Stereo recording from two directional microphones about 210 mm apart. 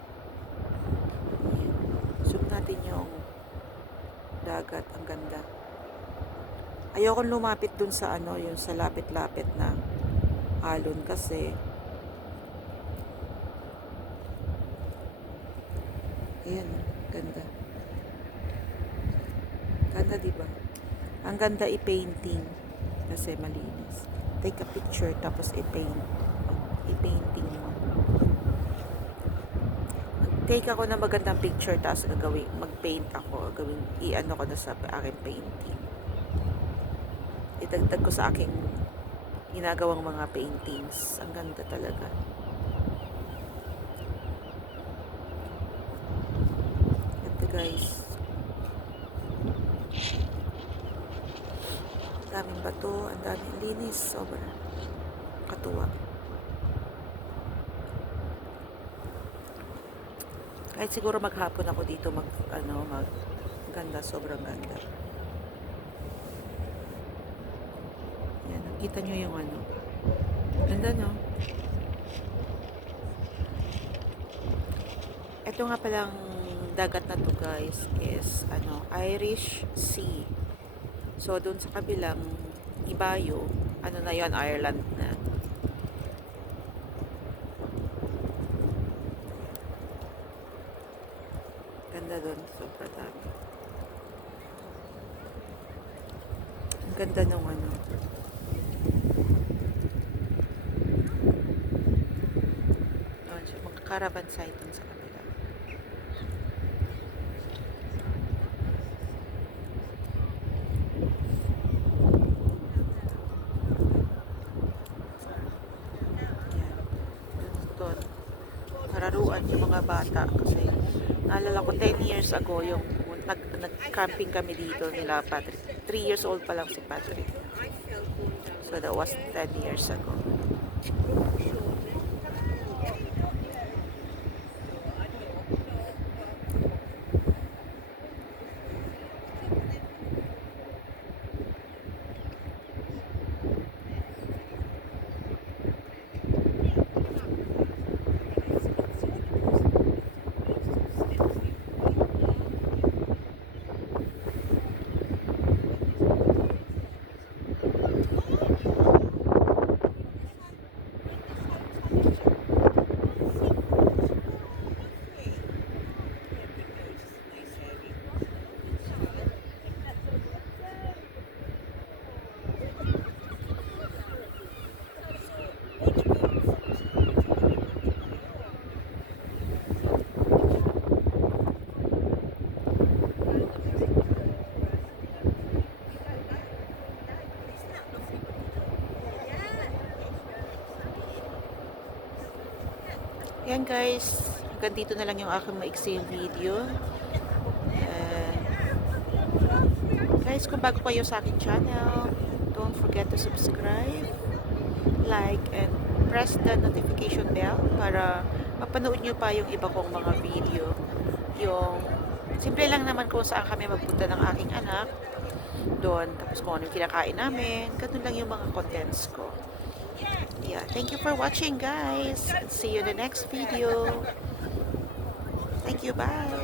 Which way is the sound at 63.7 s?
10° right (ahead or behind).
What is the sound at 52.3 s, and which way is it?
Speech, 10° right (ahead or behind).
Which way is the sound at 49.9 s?
30° right (ahead or behind).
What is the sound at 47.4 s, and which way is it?
Speech, 10° right (ahead or behind).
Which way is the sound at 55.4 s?
10° right (ahead or behind).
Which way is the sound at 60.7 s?
10° right (ahead or behind).